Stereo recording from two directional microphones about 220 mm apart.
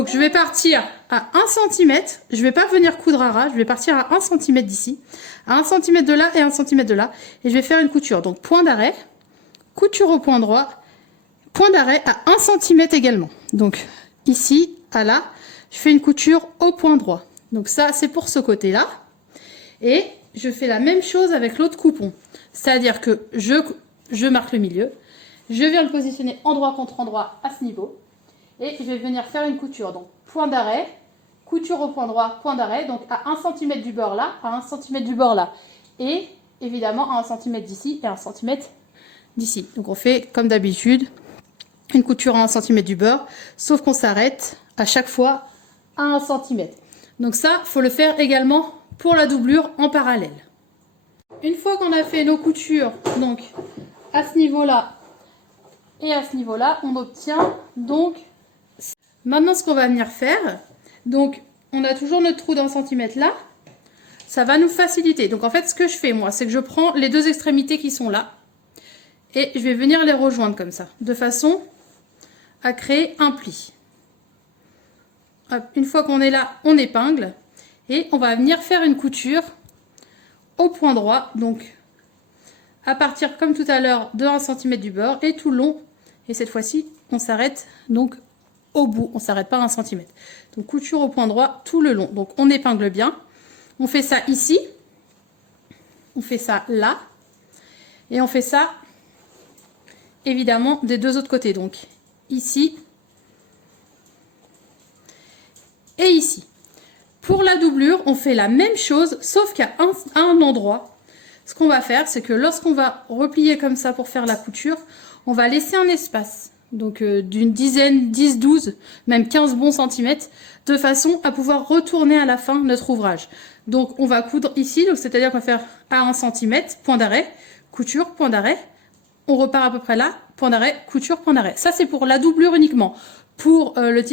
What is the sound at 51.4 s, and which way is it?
A woman's voice, 35° left (ahead or behind).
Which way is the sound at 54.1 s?
35° left (ahead or behind).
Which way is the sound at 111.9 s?
50° left (ahead or behind).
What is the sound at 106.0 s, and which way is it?
Speech, 50° left (ahead or behind).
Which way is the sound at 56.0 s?
20° left (ahead or behind).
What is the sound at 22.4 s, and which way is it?
A woman's voice, 50° left (ahead or behind).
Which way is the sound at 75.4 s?
50° left (ahead or behind).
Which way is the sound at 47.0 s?
45° left (ahead or behind).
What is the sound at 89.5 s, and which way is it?
Speech, 50° left (ahead or behind).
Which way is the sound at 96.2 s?
50° left (ahead or behind).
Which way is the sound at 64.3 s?
50° left (ahead or behind).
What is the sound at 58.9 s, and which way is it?
A woman's voice, 40° left (ahead or behind).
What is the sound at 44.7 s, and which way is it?
A woman's voice, 50° left (ahead or behind).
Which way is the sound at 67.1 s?
50° left (ahead or behind).